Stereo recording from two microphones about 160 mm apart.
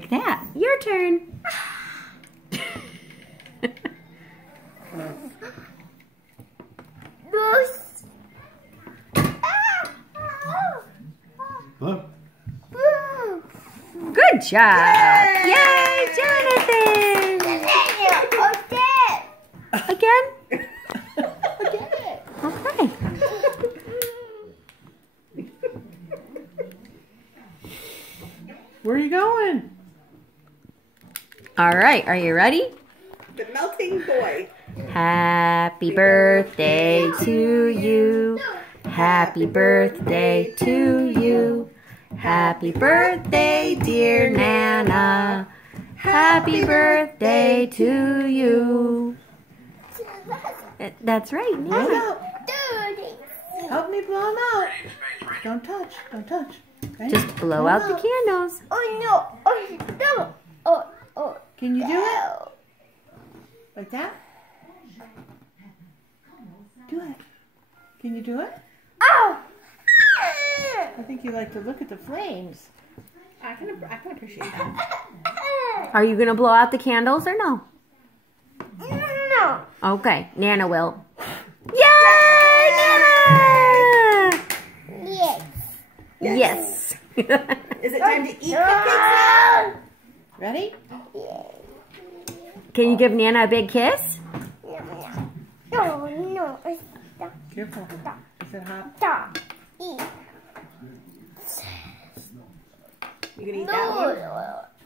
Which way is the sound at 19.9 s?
Centre (ahead or behind).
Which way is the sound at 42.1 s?
Centre (ahead or behind).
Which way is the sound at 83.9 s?
10° left (ahead or behind).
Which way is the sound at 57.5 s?
5° left (ahead or behind).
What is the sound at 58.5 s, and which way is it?
A woman's voice, 15° right (ahead or behind).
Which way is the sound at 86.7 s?
10° left (ahead or behind).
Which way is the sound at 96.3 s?
10° right (ahead or behind).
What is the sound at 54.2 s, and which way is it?
Speech, 20° left (ahead or behind).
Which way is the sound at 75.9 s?
15° left (ahead or behind).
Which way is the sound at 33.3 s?
65° right (ahead or behind).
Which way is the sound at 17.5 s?
15° right (ahead or behind).